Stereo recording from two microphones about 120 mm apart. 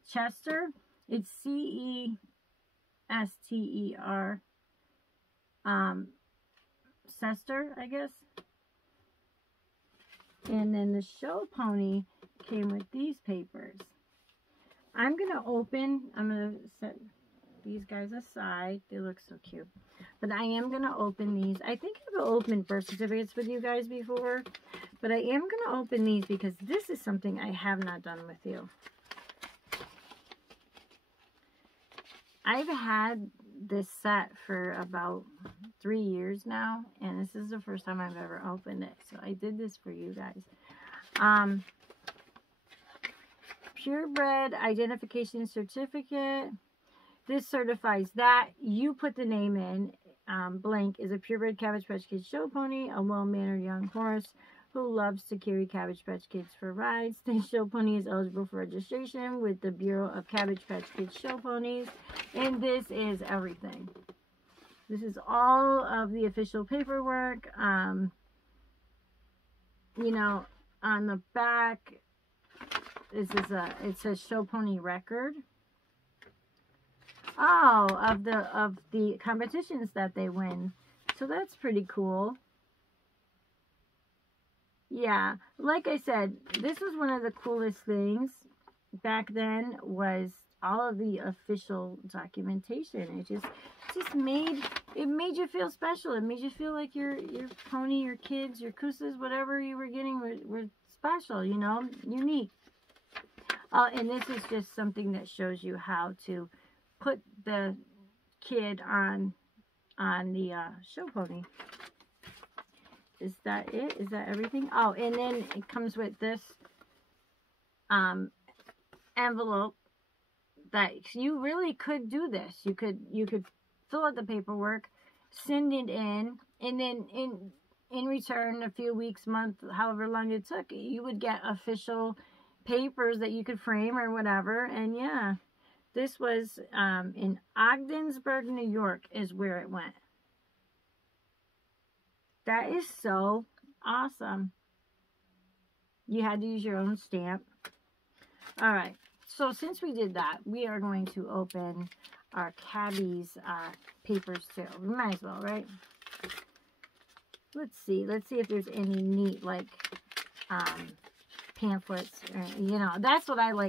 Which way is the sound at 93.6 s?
5° left (ahead or behind).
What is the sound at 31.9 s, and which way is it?
Zipper, centre (ahead or behind).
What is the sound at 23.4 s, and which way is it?
Speech, centre (ahead or behind).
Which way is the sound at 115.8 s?
5° left (ahead or behind).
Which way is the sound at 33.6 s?
Centre (ahead or behind).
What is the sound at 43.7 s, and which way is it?
Speech, centre (ahead or behind).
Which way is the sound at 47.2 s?
Centre (ahead or behind).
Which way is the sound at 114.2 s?
10° right (ahead or behind).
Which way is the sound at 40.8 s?
Centre (ahead or behind).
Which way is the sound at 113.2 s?
5° right (ahead or behind).